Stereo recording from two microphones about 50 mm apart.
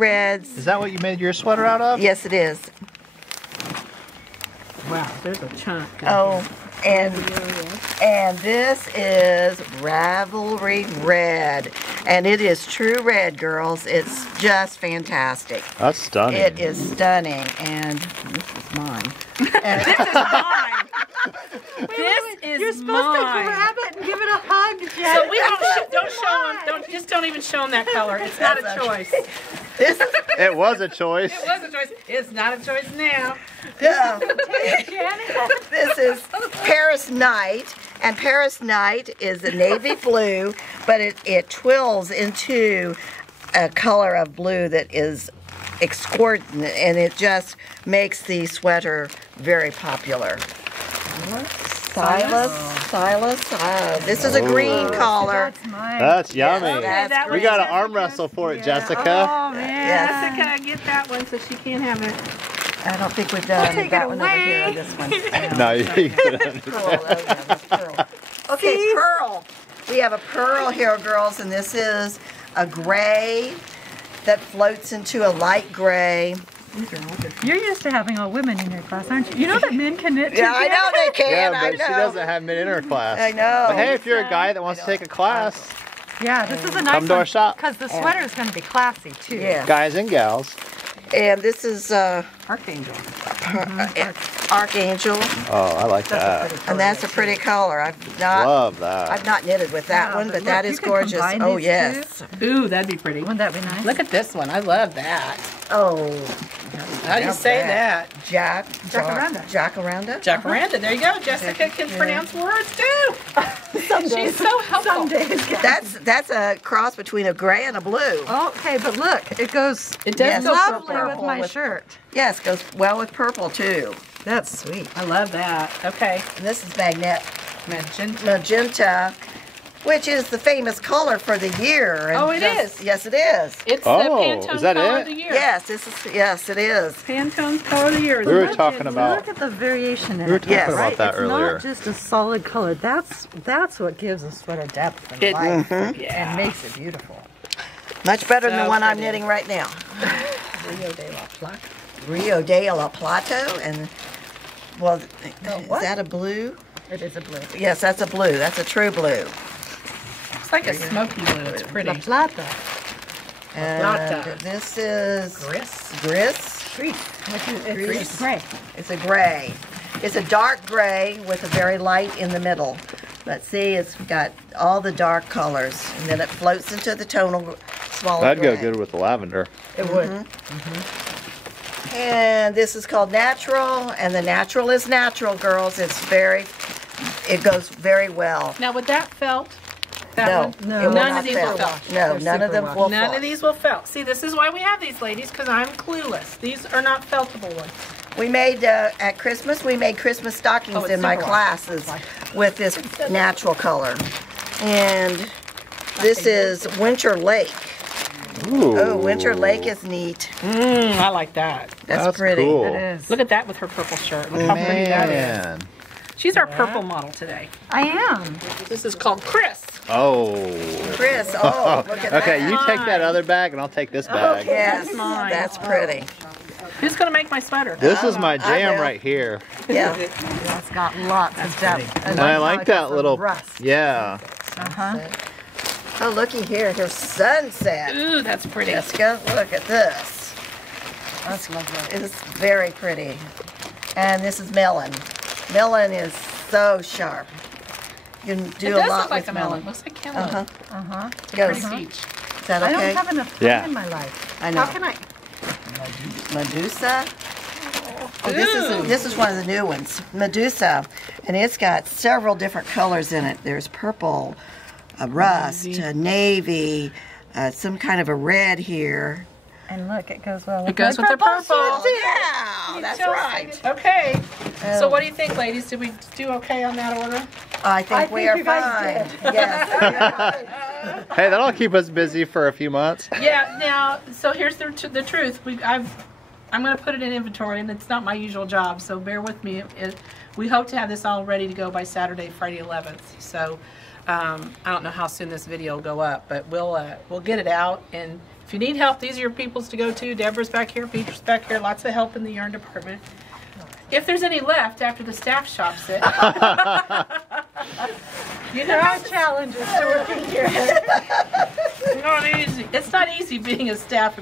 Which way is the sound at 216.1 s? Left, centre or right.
Left.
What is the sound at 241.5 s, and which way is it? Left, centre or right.
Speech, left.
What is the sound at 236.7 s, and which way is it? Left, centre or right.
Speech, centre.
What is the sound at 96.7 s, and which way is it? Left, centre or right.
Speech, centre.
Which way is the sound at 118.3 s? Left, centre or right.
Right.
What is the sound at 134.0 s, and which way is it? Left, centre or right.
Speech, centre.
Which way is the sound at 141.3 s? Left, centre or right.
Right.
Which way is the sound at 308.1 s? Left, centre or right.
Left.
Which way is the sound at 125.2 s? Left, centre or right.
Left.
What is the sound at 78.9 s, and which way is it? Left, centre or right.
Speech, right.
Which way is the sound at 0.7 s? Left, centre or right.
Centre.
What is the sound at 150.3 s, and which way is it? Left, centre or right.
Applause, right.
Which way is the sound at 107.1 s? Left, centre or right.
Centre.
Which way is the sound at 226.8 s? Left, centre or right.
Left.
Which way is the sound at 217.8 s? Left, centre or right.
Right.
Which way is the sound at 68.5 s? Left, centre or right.
Left.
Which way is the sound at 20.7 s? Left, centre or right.
Centre.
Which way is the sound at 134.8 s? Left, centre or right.
Centre.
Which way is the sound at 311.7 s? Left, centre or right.
Centre.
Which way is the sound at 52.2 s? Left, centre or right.
Left.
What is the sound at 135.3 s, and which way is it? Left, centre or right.
Speech, centre.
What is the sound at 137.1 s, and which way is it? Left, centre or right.
Speech, left.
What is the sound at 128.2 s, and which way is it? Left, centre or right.
Speech, centre.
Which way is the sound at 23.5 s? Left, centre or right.
Right.